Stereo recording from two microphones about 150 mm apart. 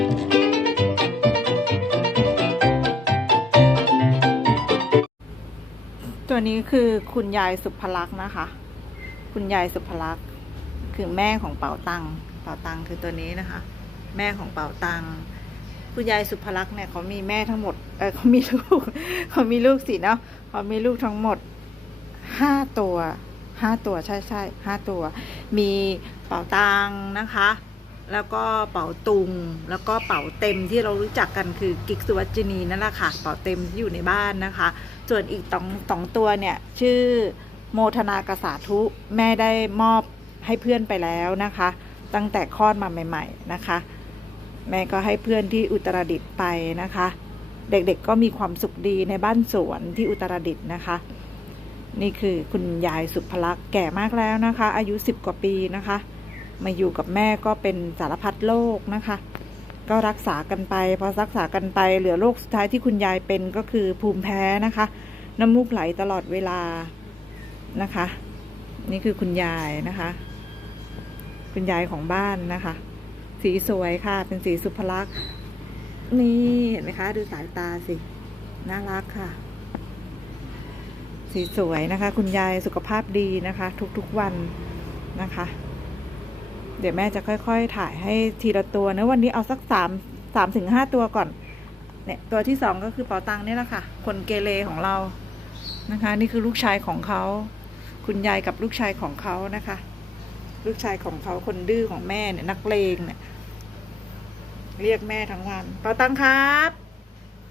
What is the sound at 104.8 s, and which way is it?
Speech, centre (ahead or behind).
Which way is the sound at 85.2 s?
15° right (ahead or behind).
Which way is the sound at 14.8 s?
Centre (ahead or behind).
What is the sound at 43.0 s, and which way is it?
A woman's voice, 10° right (ahead or behind).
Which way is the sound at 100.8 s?
10° right (ahead or behind).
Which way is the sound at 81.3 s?
20° right (ahead or behind).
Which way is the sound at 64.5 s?
10° right (ahead or behind).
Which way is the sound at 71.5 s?
15° right (ahead or behind).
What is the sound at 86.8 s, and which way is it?
Speech, 10° right (ahead or behind).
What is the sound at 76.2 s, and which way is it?
A woman's voice, 15° right (ahead or behind).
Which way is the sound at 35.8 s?
10° right (ahead or behind).